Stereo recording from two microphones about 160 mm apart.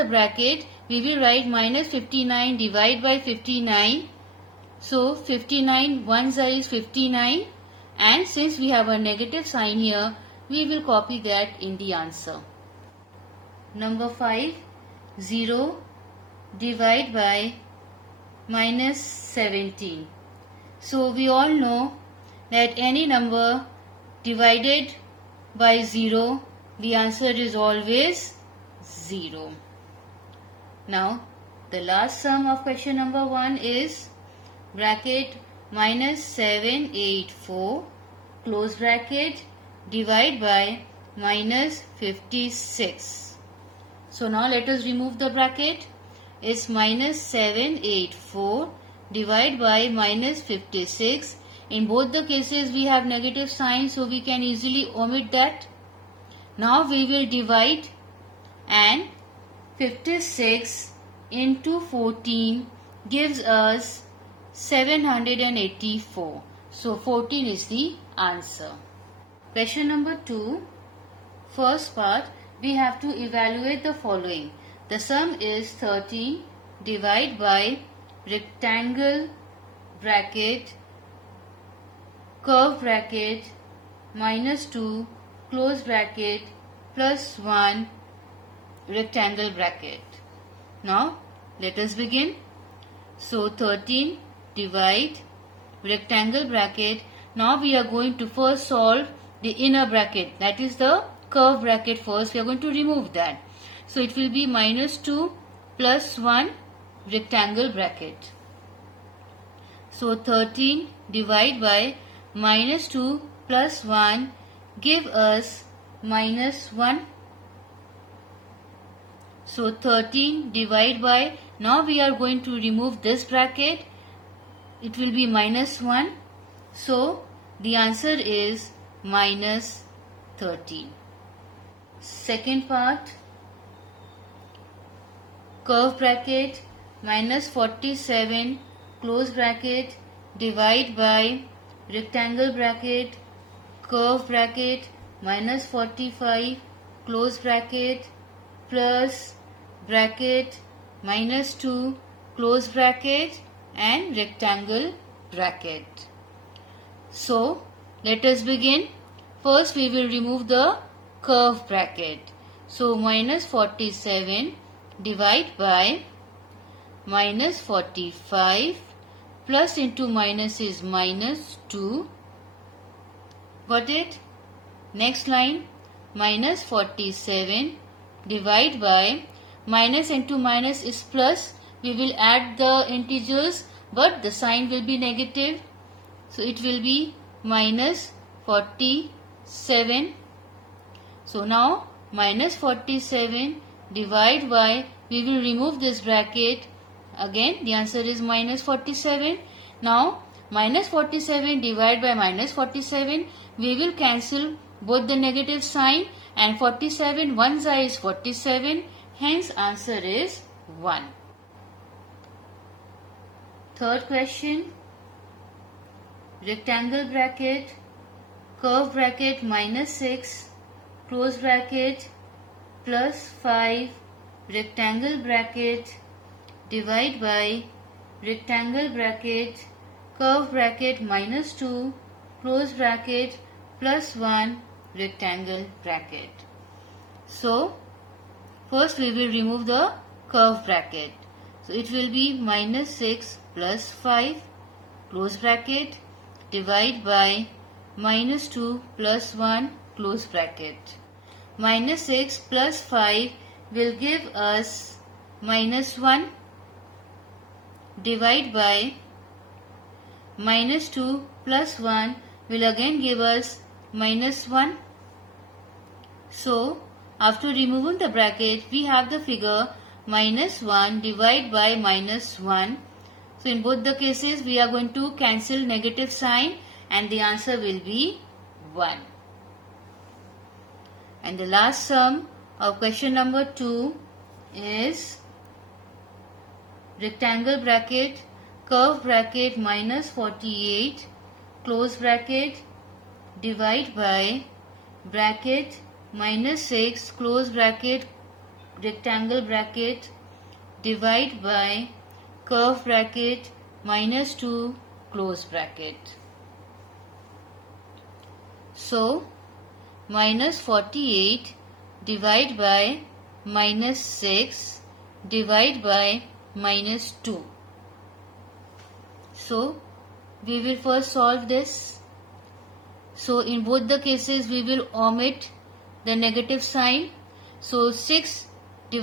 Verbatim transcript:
the bracket we will write minus fifty-nine divided by fifty-nine. So fifty-nine ones is fifty-nine, and since we have a negative sign here, we will copy that in the answer. Number five, zero divided by minus seventeen. So we all know that any number divided by zero, the answer is always zero. Now the last sum of question number one is bracket minus seven eighty-four close bracket divide by minus fifty-six. So now let us remove the bracket. It's minus seven eighty-four divided by minus fifty-six. In both the cases we have negative sign, so we can easily omit that. Now we will divide, and fifty-six into fourteen gives us seven hundred eighty-four. So fourteen is the answer. Question number two. First part, we have to evaluate the following. The sum is thirteen divided by rectangle bracket curve bracket minus two close bracket plus one rectangle bracket. Now let us begin. So thirteen divide rectangle bracket. Now we are going to first solve the inner bracket, that is the curve bracket first. We are going to remove that. So it will be minus two plus one rectangle bracket. So thirteen divided by minus two plus one give us minus one. So thirteen divided by, now we are going to remove this bracket. It will be minus one. So the answer is minus thirteen. Second part, curve bracket minus forty-seven close bracket divide by rectangle bracket curve bracket minus forty-five close bracket plus bracket minus two close bracket and rectangle bracket. So let us begin. First we will remove the curve bracket. So minus forty-seven divide by minus forty-five, plus into minus is minus two Got it? Next line, minus forty-seven divide by, minus into minus is plus, we will add the integers but the sign will be negative, so it will be minus forty-seven. So now minus forty-seven divide by, we will remove this bracket, again the answer is minus forty-seven. Now minus forty-seven divided by minus forty-seven, we will cancel both the negative sign, and forty-seven one side is forty-seven, hence answer is one. Third question, rectangle bracket, curve bracket minus six, close bracket plus five, rectangle bracket divide by, rectangle bracket, curve bracket minus two, close bracket plus one, rectangle bracket. So first we will remove the curve bracket. So it will be minus six plus five, close bracket, divide by minus two plus one, close bracket. Minus six plus five will give us minus one, divide by minus two plus one will again give us minus one. So after removing the bracket, we have the figure minus one divided by minus one. So in both the cases we are going to cancel negative sign and the answer will be one. And the last sum of question number two is rectangle bracket, curve bracket minus forty-eight, close bracket, divide by bracket minus six, close bracket, rectangle bracket, divide by curve bracket minus two, close bracket. So minus forty-eight divide by minus six divide by minus two. So we will first solve this. So in both the cases we will omit the negative sign. So six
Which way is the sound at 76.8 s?
50° right (ahead or behind).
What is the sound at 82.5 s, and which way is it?
A woman's voice, 50° right (ahead or behind).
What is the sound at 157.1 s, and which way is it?
A woman's voice, 40° right (ahead or behind).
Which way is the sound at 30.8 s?
45° right (ahead or behind).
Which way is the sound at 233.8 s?
60° right (ahead or behind).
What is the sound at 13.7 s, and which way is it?
A woman's voice, 55° right (ahead or behind).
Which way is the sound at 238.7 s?
45° right (ahead or behind).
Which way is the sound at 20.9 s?
50° right (ahead or behind).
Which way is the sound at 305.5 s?
35° right (ahead or behind).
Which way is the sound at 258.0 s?
40° right (ahead or behind).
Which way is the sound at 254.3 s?
40° right (ahead or behind).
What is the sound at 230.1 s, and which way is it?
A woman's voice, 60° right (ahead or behind).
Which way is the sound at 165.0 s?
35° right (ahead or behind).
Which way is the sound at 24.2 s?
45° right (ahead or behind).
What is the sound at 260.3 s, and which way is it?
A woman's voice, 40° right (ahead or behind).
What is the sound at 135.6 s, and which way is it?
A woman's voice, 45° right (ahead or behind).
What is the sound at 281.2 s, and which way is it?
A woman's voice, 40° right (ahead or behind).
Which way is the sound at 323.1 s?
40° right (ahead or behind).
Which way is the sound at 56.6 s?
35° right (ahead or behind).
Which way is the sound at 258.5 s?
40° right (ahead or behind).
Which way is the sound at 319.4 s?
40° right (ahead or behind).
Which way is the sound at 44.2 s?
30° right (ahead or behind).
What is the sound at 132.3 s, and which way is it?
A woman's voice, 60° right (ahead or behind).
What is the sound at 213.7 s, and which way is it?
A woman's voice, 60° right (ahead or behind).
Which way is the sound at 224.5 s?
55° right (ahead or behind).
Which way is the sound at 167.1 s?
35° right (ahead or behind).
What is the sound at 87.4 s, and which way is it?
A woman's voice, 50° right (ahead or behind).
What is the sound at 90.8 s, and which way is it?
A woman's voice, 45° right (ahead or behind).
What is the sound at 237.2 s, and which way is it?
A woman's voice, 40° right (ahead or behind).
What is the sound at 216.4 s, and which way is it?
A woman's voice, 55° right (ahead or behind).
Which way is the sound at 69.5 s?
55° right (ahead or behind).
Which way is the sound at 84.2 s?
55° right (ahead or behind).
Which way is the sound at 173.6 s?
40° right (ahead or behind).